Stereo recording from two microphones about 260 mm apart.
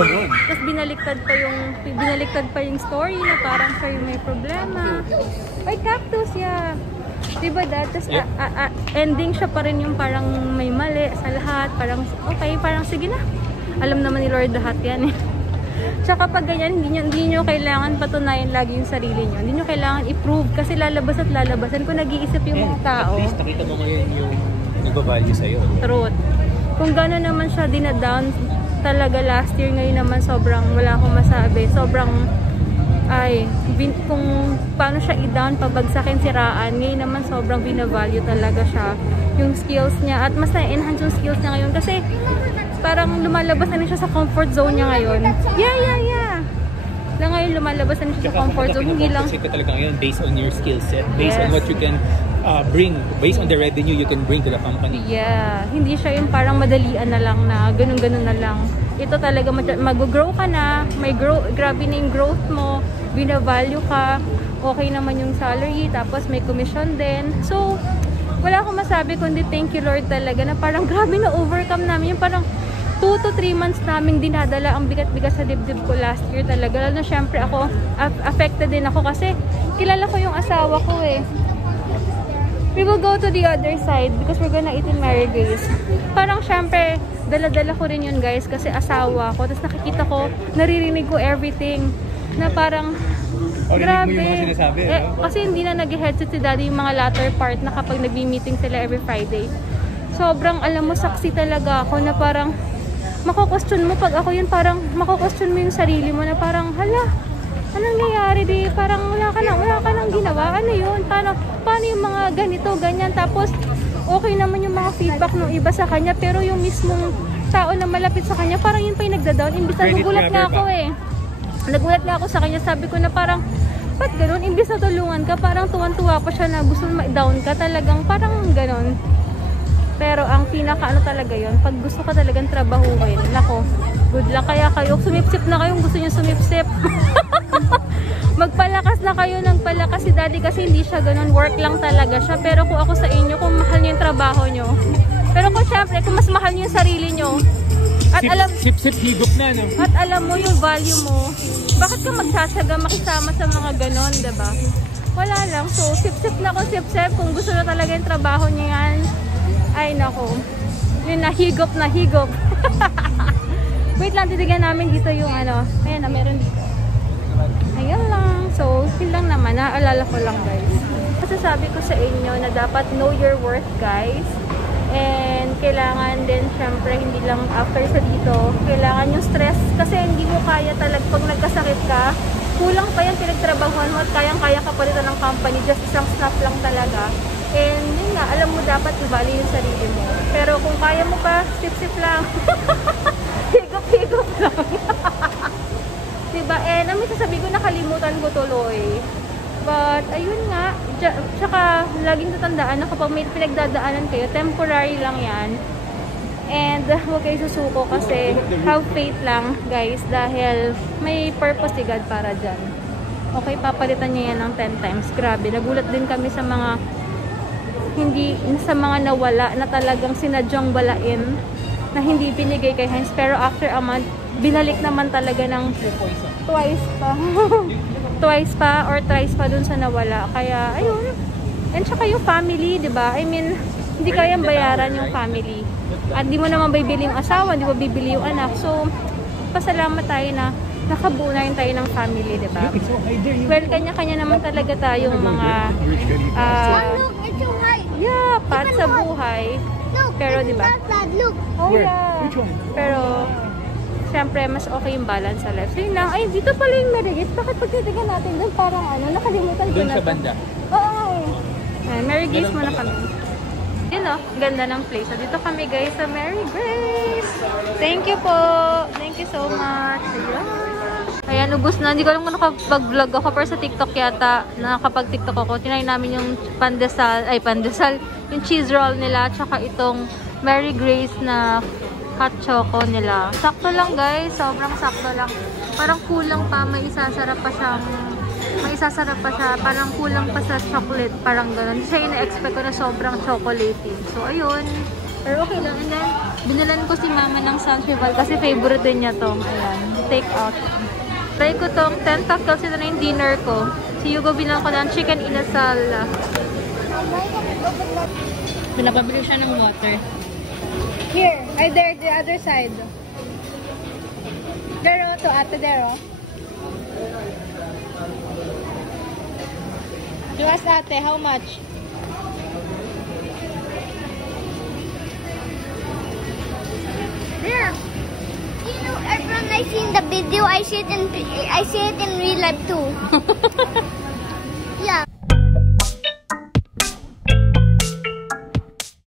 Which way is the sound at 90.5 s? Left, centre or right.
Centre.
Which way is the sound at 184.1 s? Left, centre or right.
Centre.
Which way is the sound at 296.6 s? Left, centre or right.
Centre.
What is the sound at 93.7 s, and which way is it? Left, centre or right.
Speech, right.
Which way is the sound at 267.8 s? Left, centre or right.
Centre.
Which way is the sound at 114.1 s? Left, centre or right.
Centre.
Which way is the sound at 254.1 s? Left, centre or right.
Centre.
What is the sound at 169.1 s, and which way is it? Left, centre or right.
A woman's voice, centre.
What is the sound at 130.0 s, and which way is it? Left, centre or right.
A woman's voice, centre.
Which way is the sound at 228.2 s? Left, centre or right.
Centre.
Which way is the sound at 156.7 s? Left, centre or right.
Centre.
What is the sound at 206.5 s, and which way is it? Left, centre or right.
A woman's voice, centre.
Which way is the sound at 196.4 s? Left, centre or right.
Centre.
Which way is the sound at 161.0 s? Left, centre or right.
Centre.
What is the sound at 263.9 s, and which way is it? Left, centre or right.
A woman's voice, centre.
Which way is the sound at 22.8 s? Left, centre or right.
Centre.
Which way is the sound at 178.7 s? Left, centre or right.
Centre.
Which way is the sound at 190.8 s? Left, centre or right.
Centre.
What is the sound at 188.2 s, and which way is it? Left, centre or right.
Speech, centre.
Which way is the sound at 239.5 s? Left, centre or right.
Centre.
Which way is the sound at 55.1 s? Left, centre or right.
Centre.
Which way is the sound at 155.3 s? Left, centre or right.
Left.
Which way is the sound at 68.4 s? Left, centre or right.
Centre.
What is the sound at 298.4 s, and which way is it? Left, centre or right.
A woman's voice, centre.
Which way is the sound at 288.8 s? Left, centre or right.
Centre.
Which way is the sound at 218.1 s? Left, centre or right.
Centre.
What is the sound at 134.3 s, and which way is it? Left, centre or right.
Speech, centre.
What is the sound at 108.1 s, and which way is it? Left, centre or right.
Speech, centre.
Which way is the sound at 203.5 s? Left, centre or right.
Centre.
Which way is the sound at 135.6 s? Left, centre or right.
Centre.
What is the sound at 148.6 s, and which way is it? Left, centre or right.
Music, left.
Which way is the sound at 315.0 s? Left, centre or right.
Left.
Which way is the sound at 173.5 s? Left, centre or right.
Centre.